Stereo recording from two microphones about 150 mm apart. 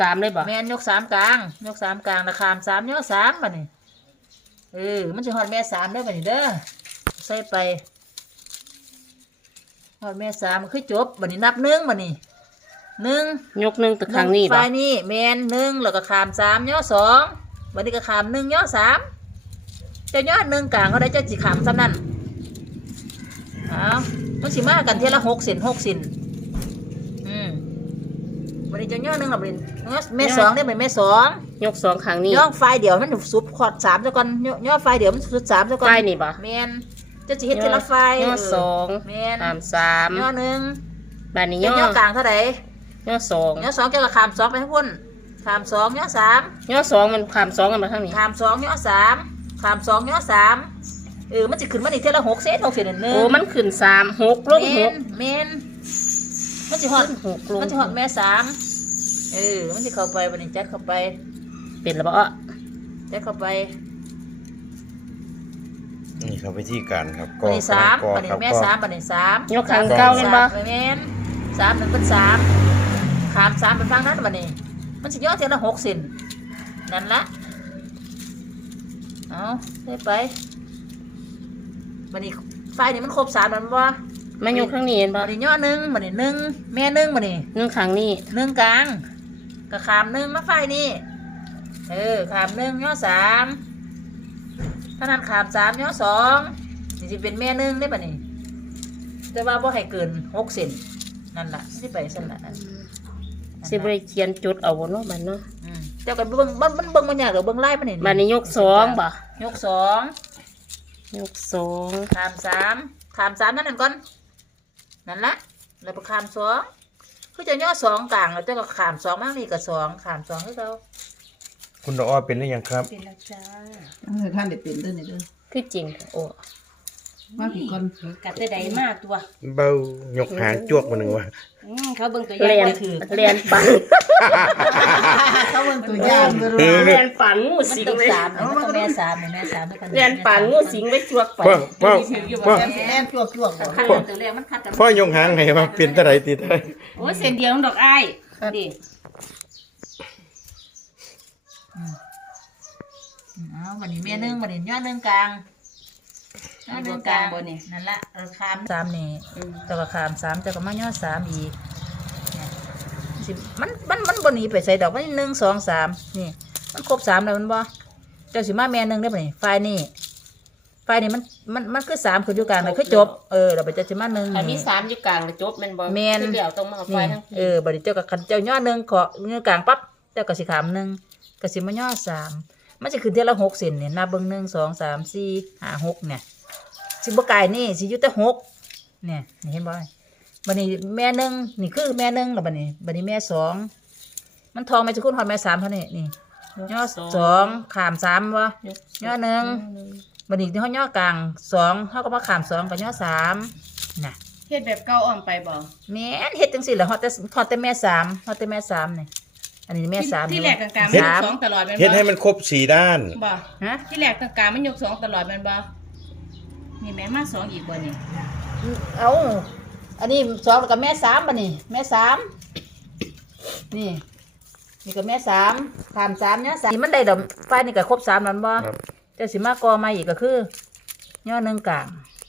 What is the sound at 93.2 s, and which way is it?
A woman's voice, 35° right (ahead or behind).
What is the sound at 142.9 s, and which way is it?
Speech, 40° left (ahead or behind).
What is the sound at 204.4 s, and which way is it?
Speech, 70° right (ahead or behind).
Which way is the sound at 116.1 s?
25° right (ahead or behind).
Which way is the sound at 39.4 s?
Centre (ahead or behind).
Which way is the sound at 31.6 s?
Centre (ahead or behind).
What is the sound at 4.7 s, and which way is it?
Speech, 35° right (ahead or behind).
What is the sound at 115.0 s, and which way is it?
Speech, 30° right (ahead or behind).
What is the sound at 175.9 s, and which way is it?
Speech, 5° left (ahead or behind).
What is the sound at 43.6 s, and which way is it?
A woman's voice, 25° right (ahead or behind).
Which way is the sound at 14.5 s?
40° right (ahead or behind).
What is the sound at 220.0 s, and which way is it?
A woman's voice, 35° right (ahead or behind).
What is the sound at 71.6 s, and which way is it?
A woman's voice, 35° right (ahead or behind).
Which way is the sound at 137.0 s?
35° left (ahead or behind).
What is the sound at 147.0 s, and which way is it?
A woman's voice, 50° right (ahead or behind).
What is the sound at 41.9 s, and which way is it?
Speech, 15° right (ahead or behind).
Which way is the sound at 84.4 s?
5° right (ahead or behind).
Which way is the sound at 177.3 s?
5° left (ahead or behind).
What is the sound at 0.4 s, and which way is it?
Speech, 30° right (ahead or behind).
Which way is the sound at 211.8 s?
40° right (ahead or behind).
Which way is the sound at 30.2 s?
5° right (ahead or behind).